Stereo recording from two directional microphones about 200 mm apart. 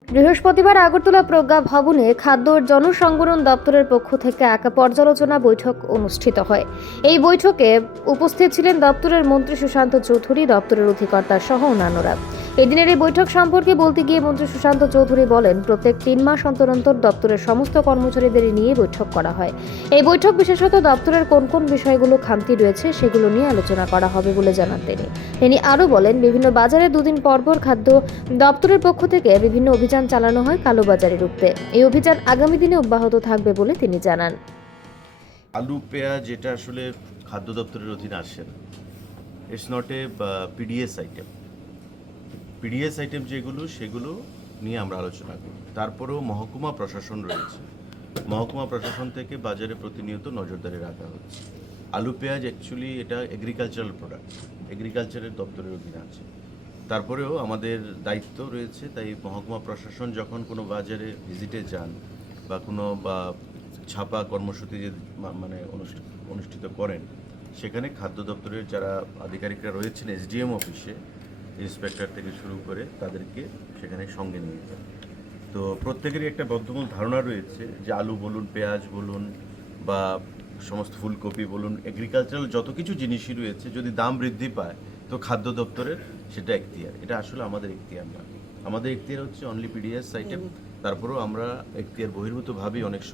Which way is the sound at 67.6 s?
5° right (ahead or behind).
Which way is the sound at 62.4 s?
5° right (ahead or behind).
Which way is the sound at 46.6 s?
5° right (ahead or behind).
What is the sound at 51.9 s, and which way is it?
Speech, 5° right (ahead or behind).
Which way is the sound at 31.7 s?
20° left (ahead or behind).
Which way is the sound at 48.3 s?
Centre (ahead or behind).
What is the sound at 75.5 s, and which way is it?
A man's voice, 10° right (ahead or behind).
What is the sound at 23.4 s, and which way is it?
Speech, 15° left (ahead or behind).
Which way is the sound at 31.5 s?
Centre (ahead or behind).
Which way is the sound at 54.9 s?
Centre (ahead or behind).